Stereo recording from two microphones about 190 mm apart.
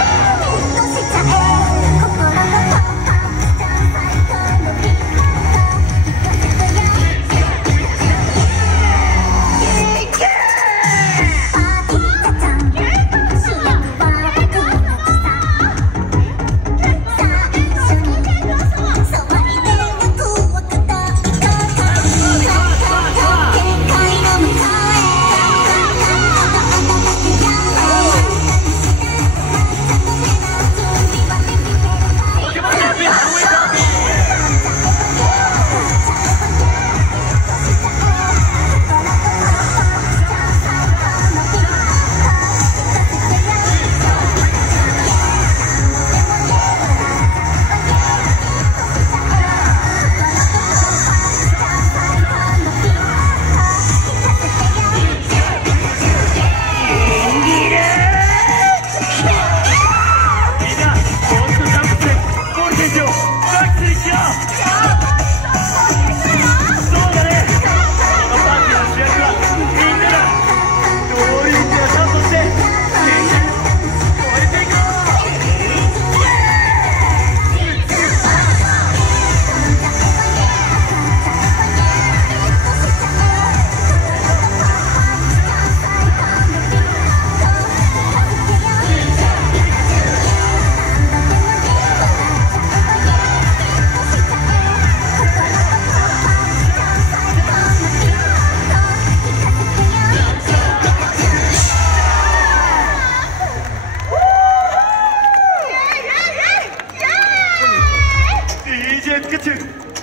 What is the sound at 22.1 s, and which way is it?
Music, 30° left (ahead or behind).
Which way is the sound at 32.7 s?
30° left (ahead or behind).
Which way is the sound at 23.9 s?
30° left (ahead or behind).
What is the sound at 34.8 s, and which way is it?
Music, 30° left (ahead or behind).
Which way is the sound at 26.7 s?
30° left (ahead or behind).